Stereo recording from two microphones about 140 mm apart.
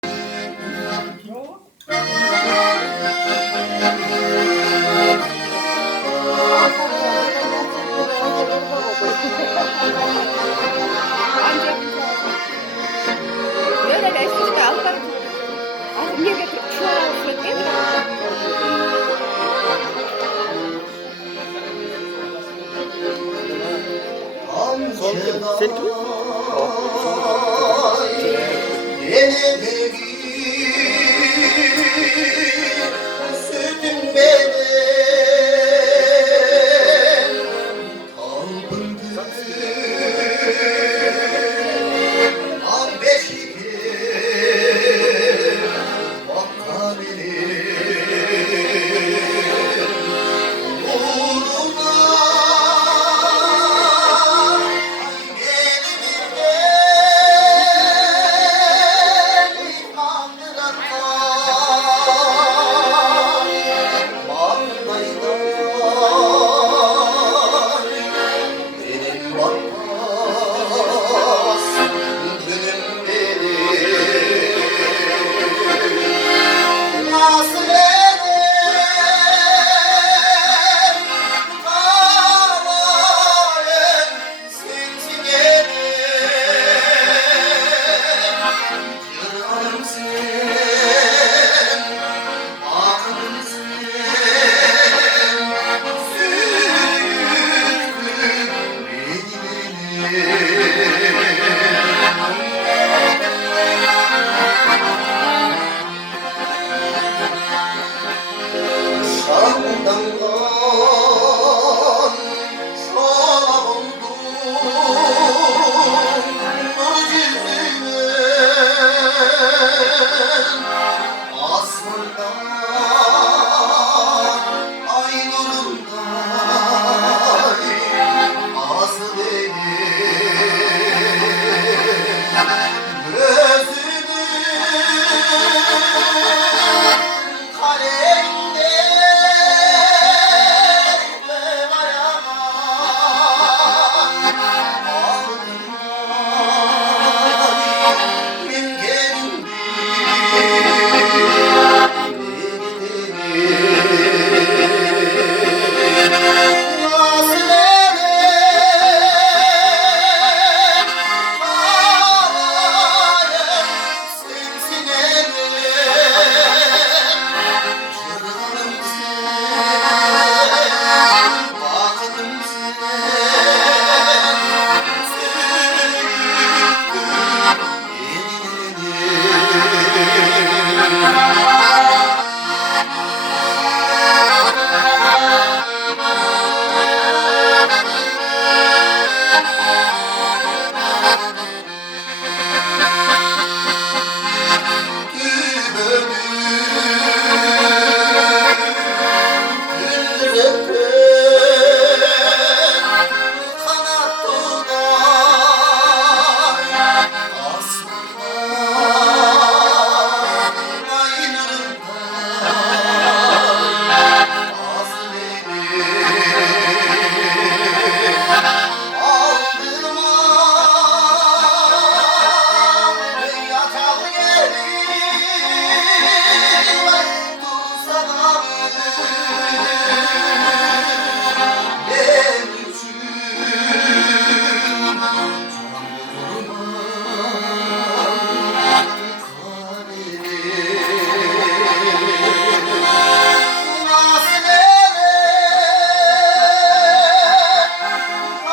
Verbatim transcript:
Seninki mi? Sütün benim kalbim güzel Am beşiki Vakkabelim Uğruna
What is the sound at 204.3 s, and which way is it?
Music, 5° right (ahead or behind).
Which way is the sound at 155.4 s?
Centre (ahead or behind).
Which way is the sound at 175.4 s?
5° right (ahead or behind).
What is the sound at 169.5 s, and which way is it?
Accordion, centre (ahead or behind).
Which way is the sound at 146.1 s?
15° left (ahead or behind).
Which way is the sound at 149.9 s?
Centre (ahead or behind).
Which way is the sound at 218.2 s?
5° right (ahead or behind).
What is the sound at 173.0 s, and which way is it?
Music, centre (ahead or behind).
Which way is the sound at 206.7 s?
10° right (ahead or behind).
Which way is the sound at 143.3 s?
30° left (ahead or behind).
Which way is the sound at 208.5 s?
Centre (ahead or behind).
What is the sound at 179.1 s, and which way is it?
Music, 10° right (ahead or behind).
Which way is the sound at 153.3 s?
5° right (ahead or behind).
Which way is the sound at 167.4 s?
10° right (ahead or behind).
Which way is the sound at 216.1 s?
5° right (ahead or behind).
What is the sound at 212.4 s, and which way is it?
Accordion, 5° right (ahead or behind).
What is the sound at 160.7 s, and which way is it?
Music, centre (ahead or behind).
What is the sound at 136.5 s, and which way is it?
Music, 30° left (ahead or behind).